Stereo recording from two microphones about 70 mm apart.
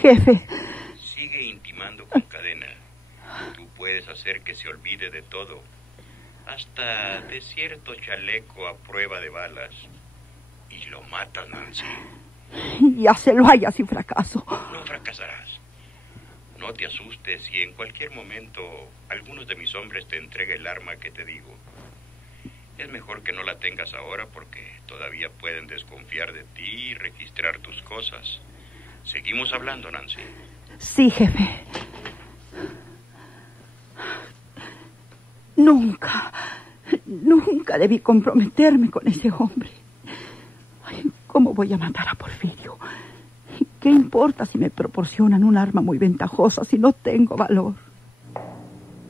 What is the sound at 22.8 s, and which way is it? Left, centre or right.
Speech, left.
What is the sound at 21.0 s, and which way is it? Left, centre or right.
Speech, left.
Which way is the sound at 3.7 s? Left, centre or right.
Left.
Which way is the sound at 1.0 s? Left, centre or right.
Left.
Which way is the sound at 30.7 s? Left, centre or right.
Centre.